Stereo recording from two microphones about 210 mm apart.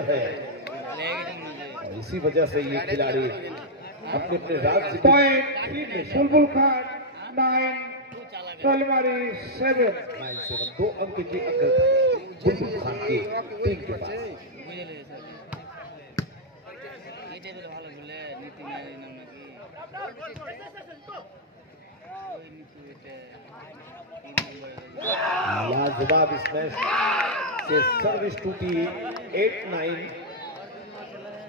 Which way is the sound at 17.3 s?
50° right (ahead or behind).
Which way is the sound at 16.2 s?
15° left (ahead or behind).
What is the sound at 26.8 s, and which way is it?
Speech, centre (ahead or behind).